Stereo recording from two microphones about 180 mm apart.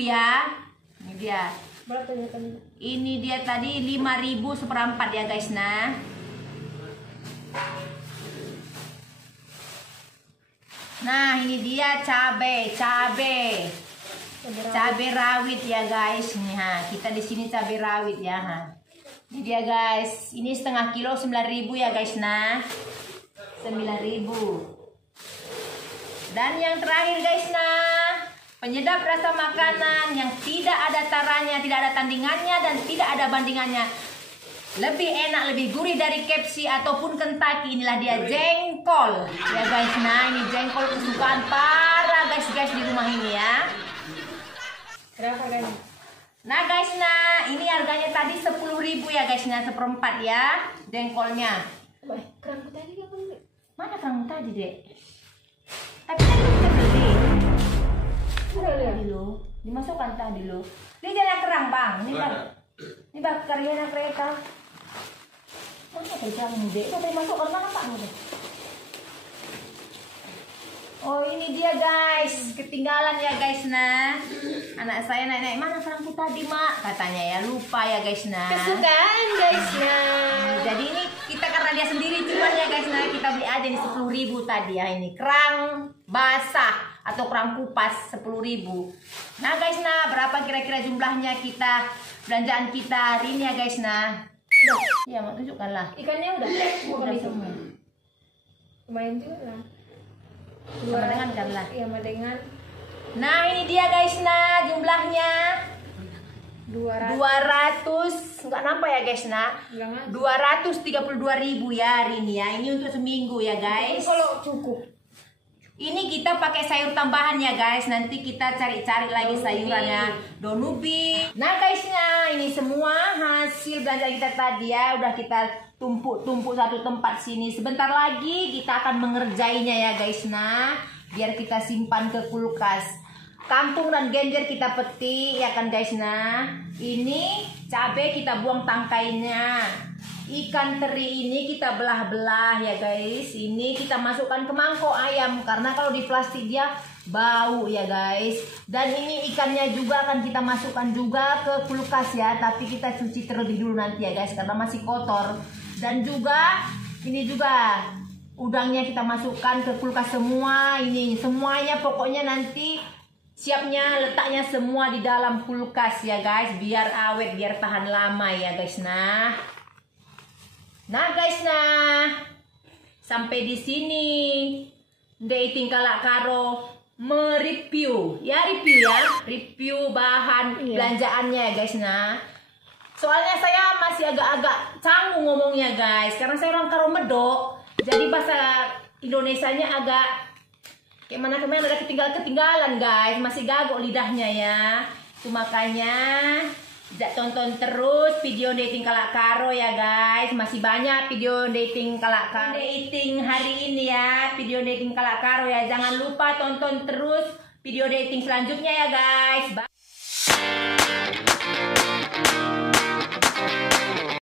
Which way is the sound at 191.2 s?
25° left (ahead or behind).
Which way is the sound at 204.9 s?
20° left (ahead or behind).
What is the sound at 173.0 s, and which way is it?
A woman's voice, 35° left (ahead or behind).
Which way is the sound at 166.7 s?
30° left (ahead or behind).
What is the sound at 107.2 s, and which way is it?
A woman's voice, centre (ahead or behind).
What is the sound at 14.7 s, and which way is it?
A woman's voice, centre (ahead or behind).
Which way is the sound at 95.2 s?
Centre (ahead or behind).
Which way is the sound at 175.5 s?
30° left (ahead or behind).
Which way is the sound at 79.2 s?
Centre (ahead or behind).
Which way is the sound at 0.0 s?
Centre (ahead or behind).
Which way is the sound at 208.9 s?
35° left (ahead or behind).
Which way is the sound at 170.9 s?
20° left (ahead or behind).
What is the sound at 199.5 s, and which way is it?
A woman's voice, 30° left (ahead or behind).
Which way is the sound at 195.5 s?
30° left (ahead or behind).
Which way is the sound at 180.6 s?
25° left (ahead or behind).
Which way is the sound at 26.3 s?
5° left (ahead or behind).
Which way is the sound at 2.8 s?
Centre (ahead or behind).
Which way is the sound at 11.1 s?
5° left (ahead or behind).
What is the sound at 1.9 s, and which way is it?
Speech, 40° right (ahead or behind).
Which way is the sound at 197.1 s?
30° left (ahead or behind).